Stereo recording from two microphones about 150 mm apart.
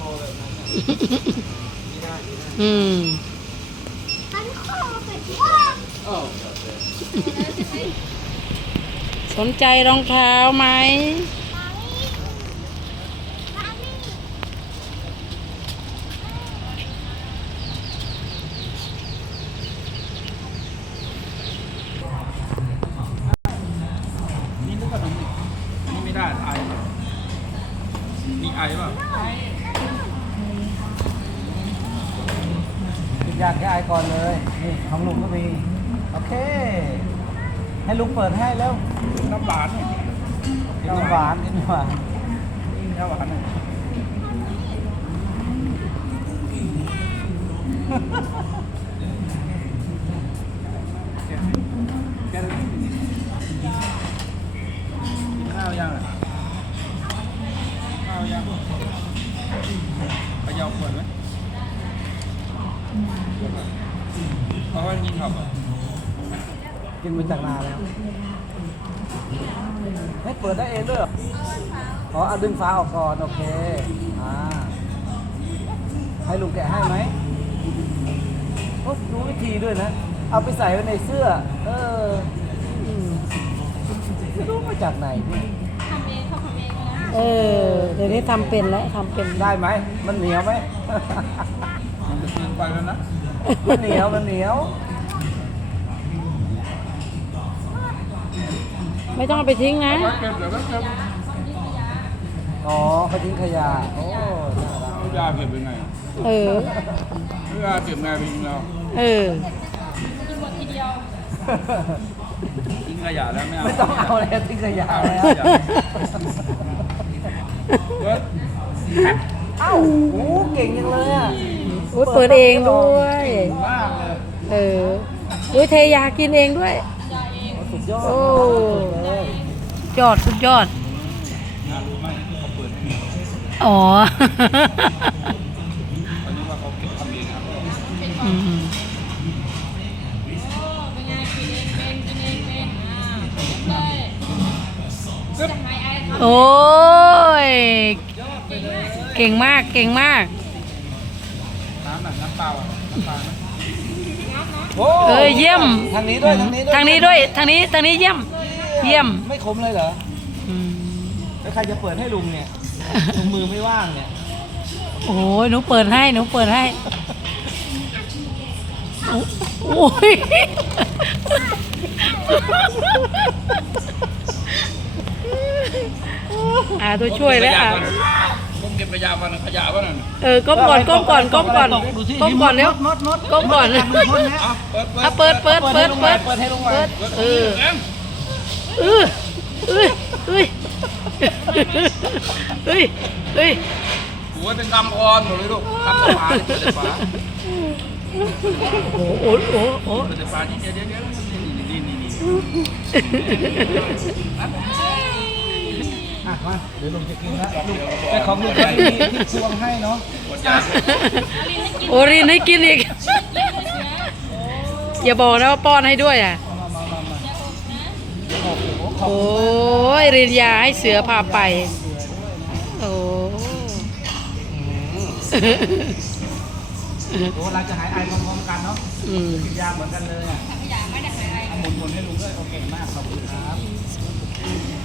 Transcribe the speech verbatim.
อืมสนใจรองเท้าไหมนี่นึกว่าน้องนี่ไม่ได้ไอมีไอป่ะอยากแค่ไอก่อนเลยนี่ของลุงก็มีโอเคให้ลุงเปิดให้แล้วน้ำหวานเนี่ยน้ำหวานนี่น้ำหวานน้ำหวานเนี่ยแกกินข้าวยังอ่ะข้าวยังไปยาวขวดไหมเพราะว่ากินข้าวกินมาจากนาแล้วให้เปิดได้เองด้วยเหรออ๋อเอาดึงฟ้าออกก่อนโอเคอ่าให้ลุงแกะให้ไหมโอ้รู้วิธีด้วยนะเอาไปใส่ไว้ในเสื้อเออไม่รู้มาจากไหนทำเองเขาทำเองนะเออเดี๋ยวนี้ทำเป็นแล้วทำเป็นได้ไหมมันเหนียวไหมมันจะกินไปแล้วนะมันเหนียวมันเหนียวไม่ต้องเอาไปทิ้งนะอ๋อไปทิ้งขยะโอ้ยาเก็บเป็นไงเออยาเก็บไงเป็นเราเออกินหมดทีเดียวทิ้งขยะแล้วไม่เอาไม่ต้องเอาเลยทิ้งขยะแล้วเอ้าโอ้เก่งจังเลยอ่ะโอ้เปิดเองด้วยมากเลยเออโอ้เทยากินเองด้วยสุดยอดโอ้ยอดสุดยอดอ๋อโอ้ยเก่งมากเก่งมากน้ำหนักน้ำเปล่าน้ำเปล่าเออเยี่ยมทางนี้ด้วยทางนี้ด้วยทางนี้ทางนี้เยี่ยมเยี่ยมไม่ขมเลยเหรอแล้วใครจะเปิดให้ลุงเนี่ยมือไม่ว่างเนี่ยโอ้ยหนูเปิดให้หนูเปิดให้โอ้ยอ่าตัวช่วยแล้วอ่ะก้มเก็บขยะมันขยะวะนั่นเออก้มก่อนก้มก่อนก้มก่อนก้มก่อนเร็วก้มก่อนอ่ะเปิดเปิดเปิดเปิดเปิดให้ลงมาเออเออเอ้ยเอ้ยเอ้ยเอ้ยหัวเป็นกำอ่อนหมดเลยลูกกำฝาเปิดฝาโอ้โหโอ้โหเปิดฝานี่เดี๋ยวเดี๋ยวนี่นี่นี่อ่ะมาเดี๋ยวลุงจะกินนะแต่ของลุงจะมีที่ชวงให้เนาะโอรินให้กินอีกอย่าบอกนะว่าป้อนให้ด้วยอ่ะโอ้ยเรียนยาให้เสือพาไปโอ้โหเราจะหายไอพร้อมๆกันเนาะกินยาเหมือนกันเลยอ่ะไม่ได้หายไอหมุนๆให้ลุงด้วยโอเคมากขอบคุณครับ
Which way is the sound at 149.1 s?
5° left (ahead or behind).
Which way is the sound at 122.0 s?
15° left (ahead or behind).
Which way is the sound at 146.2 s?
5° left (ahead or behind).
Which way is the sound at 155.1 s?
5° left (ahead or behind).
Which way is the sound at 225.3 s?
5° left (ahead or behind).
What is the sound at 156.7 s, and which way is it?
A woman's voice, 5° left (ahead or behind).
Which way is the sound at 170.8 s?
5° left (ahead or behind).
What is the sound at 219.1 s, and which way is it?
Speech, centre (ahead or behind).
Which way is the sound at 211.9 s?
5° left (ahead or behind).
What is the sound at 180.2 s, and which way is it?
Speech, 10° left (ahead or behind).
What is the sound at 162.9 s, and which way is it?
A woman's voice, centre (ahead or behind).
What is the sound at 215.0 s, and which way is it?
Speech, 5° left (ahead or behind).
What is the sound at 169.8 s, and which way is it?
Speech, centre (ahead or behind).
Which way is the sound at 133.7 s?
5° left (ahead or behind).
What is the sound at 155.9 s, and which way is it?
Speech, 35° right (ahead or behind).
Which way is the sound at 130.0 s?
10° left (ahead or behind).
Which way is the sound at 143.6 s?
45° left (ahead or behind).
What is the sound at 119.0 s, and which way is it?
Speech, 15° left (ahead or behind).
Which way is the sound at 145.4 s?
45° left (ahead or behind).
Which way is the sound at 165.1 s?
5° left (ahead or behind).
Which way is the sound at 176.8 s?
5° left (ahead or behind).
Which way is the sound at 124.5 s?
20° left (ahead or behind).